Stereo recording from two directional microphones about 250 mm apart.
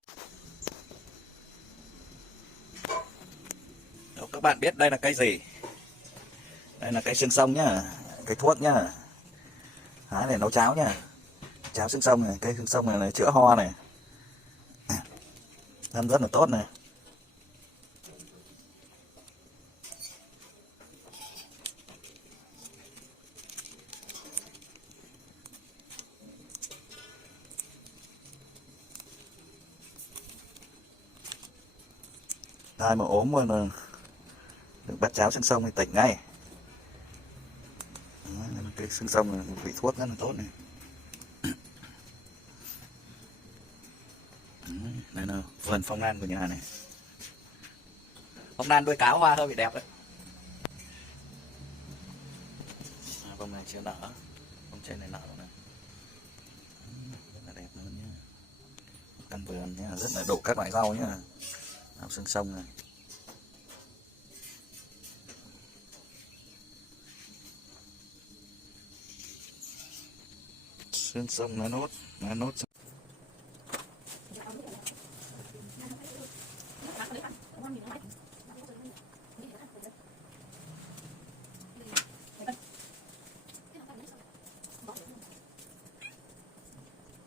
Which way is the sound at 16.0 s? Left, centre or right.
Centre.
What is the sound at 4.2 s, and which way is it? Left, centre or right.
Speech, centre.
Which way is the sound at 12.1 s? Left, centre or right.
Centre.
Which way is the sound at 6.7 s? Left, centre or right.
Centre.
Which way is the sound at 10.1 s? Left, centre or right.
Centre.